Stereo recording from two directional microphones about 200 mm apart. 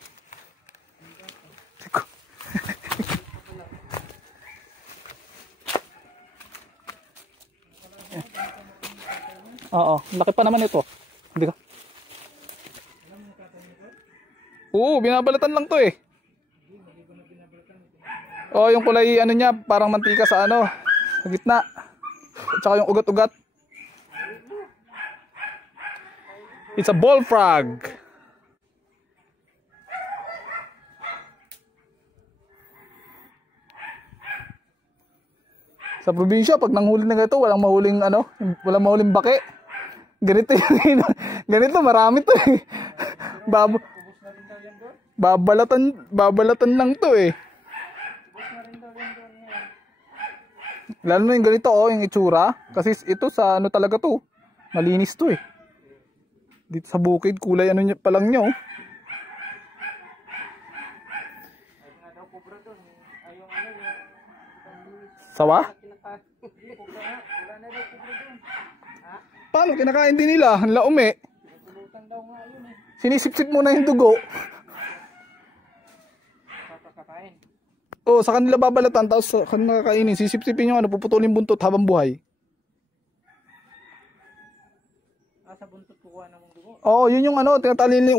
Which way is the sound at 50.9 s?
15° right (ahead or behind).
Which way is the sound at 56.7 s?
15° right (ahead or behind).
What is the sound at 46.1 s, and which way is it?
Speech, centre (ahead or behind).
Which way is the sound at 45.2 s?
15° right (ahead or behind).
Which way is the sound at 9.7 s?
30° right (ahead or behind).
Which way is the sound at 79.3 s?
45° left (ahead or behind).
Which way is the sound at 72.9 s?
15° right (ahead or behind).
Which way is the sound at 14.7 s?
10° right (ahead or behind).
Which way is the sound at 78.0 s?
5° right (ahead or behind).